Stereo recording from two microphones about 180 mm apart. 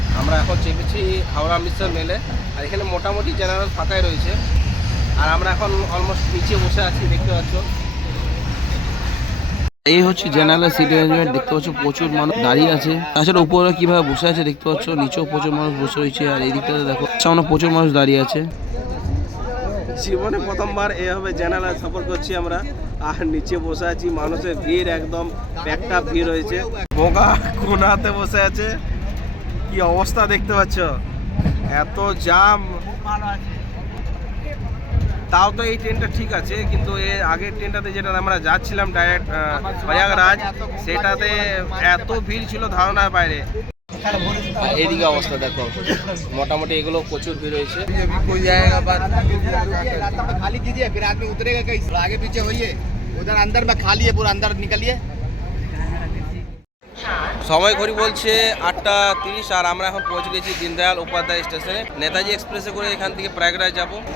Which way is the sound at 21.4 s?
5° right (ahead or behind).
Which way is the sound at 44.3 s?
45° right (ahead or behind).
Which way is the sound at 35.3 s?
15° left (ahead or behind).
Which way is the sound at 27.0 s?
30° left (ahead or behind).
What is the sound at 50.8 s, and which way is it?
Speech, 50° right (ahead or behind).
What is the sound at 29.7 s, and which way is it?
Speech, 25° left (ahead or behind).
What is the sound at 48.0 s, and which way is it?
Speech, 60° right (ahead or behind).